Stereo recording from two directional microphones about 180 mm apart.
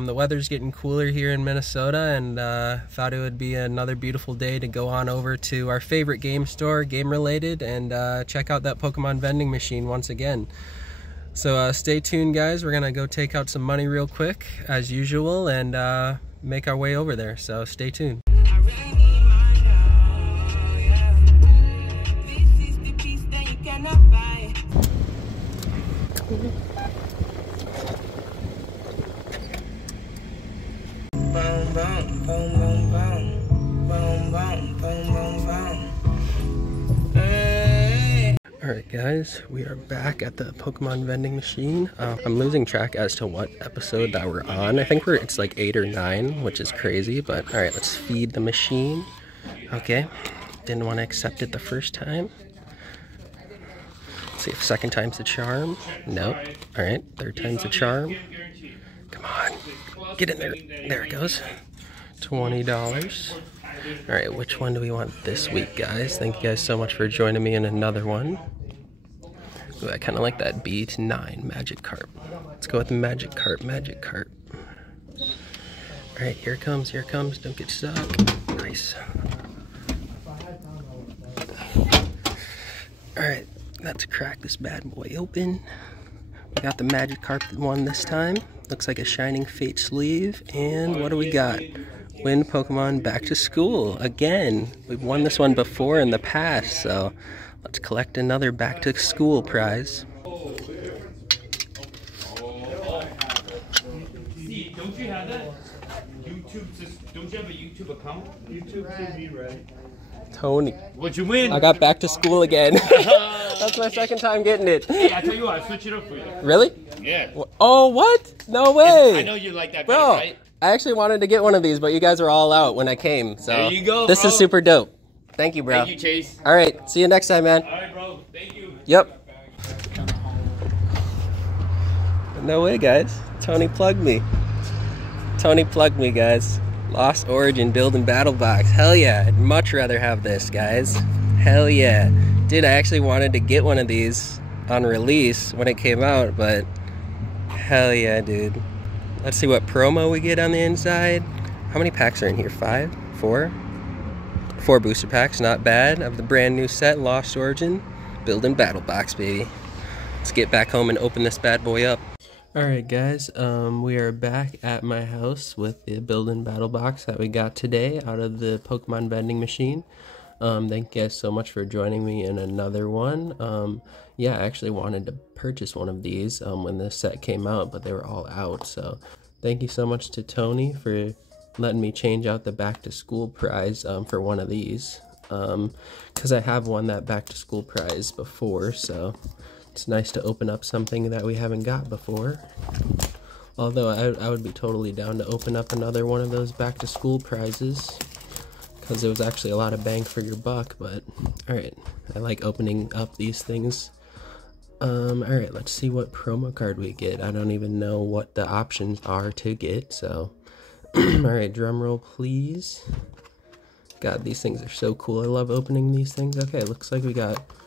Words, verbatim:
The weather's getting cooler here in Minnesota, and uh, thought it would be another beautiful day to go on over to our favorite game store, Game Related, and uh, check out that Pokemon vending machine once again. So uh, stay tuned, guys. We're gonna go take out some money real quick, as usual, and uh, make our way over there. So stay tuned. Alright guys, we are back at the Pokemon vending machine. Uh, I'm losing track as to what episode that we're on. I think we're it's like eight or nine, which is crazy, but alright, let's feed the machine. Okay, didn't want to accept it the first time. Let's see if second time's the charm. Nope. Alright, third time's the charm. Come on, get in there. There it goes. twenty dollars. Alright, which one do we want this week, guys? Thank you guys so much for joining me in another one. Ooh, I kind of like that B to nine Magikarp. Let's go with the Magikarp, Magikarp. Alright, here it comes, here it comes. Don't get stuck. Nice. Alright, let's crack this bad boy open. We got the Magikarp one this time. Looks like a Shining Fate sleeve. And what do we got? Win Pokemon Back to School. Again, we've won this one before in the past, so let's collect another Back to School prize. See, don't you have that? YouTube, don't you have a YouTube account? YouTube T V, right? Tony. What'd you win? I got Back to School again. That's my second time getting it. Hey, I tell you what, I switch it up for you. Really? Yeah. Oh, what? No way. I know you like that, bro. Better, right? I actually wanted to get one of these, but you guys were all out when I came, so there you go, this bro. Is super dope. Thank you, bro. Thank you, Chase. All right, see you next time, man. All right, bro. Thank you. Yep. No way, guys. Tony plugged me. Tony plugged me, guys. Lost Origin building battle box. Hell yeah. I'd much rather have this, guys. Hell yeah. Dude, I actually wanted to get one of these on release when it came out, but hell yeah, dude. Let's see what promo we get on the inside. How many packs are in here? Five? Four? Four booster packs, not bad, of the brand new set, Lost Origin. Building battle box, baby. Let's get back home and open this bad boy up. Alright guys, um, we are back at my house with the building battle box that we got today out of the Pokemon vending machine. Um, thank you guys so much for joining me in another one. Um, yeah, I actually wanted to purchase one of these um, when this set came out, but they were all out. So thank you so much to Tony for letting me change out the back to school prize um, for one of these. Um, because I have won that back to school prize before, so it's nice to open up something that we haven't got before. Although I, I would be totally down to open up another one of those back to school prizes, because it was actually a lot of bang for your buck. But alright, I like opening up these things. Um, alright, let's see what promo card we get. I don't even know what the options are to get, so alright, drum roll please. God, these things are so cool. I love opening these things. Okay, looks like we got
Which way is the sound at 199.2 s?
30° left (ahead or behind).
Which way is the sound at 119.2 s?
40° left (ahead or behind).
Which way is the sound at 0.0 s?
5° left (ahead or behind).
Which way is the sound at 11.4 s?
10° left (ahead or behind).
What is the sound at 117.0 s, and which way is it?
Speech, 40° left (ahead or behind).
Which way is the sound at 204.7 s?
30° left (ahead or behind).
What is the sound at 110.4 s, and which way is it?
A man's voice, 10° left (ahead or behind).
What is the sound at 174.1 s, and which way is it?
Speech, 35° left (ahead or behind).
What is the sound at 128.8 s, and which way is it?
Speech, 15° left (ahead or behind).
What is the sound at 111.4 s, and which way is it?
Speech, 30° left (ahead or behind).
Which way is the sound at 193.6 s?
35° left (ahead or behind).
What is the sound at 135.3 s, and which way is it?
Speech, 10° left (ahead or behind).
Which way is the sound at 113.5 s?
40° left (ahead or behind).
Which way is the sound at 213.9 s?
30° left (ahead or behind).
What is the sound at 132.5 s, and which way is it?
Speech, 10° left (ahead or behind).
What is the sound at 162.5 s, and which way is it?
Speech, 45° left (ahead or behind).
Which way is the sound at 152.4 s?
15° left (ahead or behind).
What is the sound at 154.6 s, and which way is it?
Speech, 15° left (ahead or behind).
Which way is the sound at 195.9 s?
35° left (ahead or behind).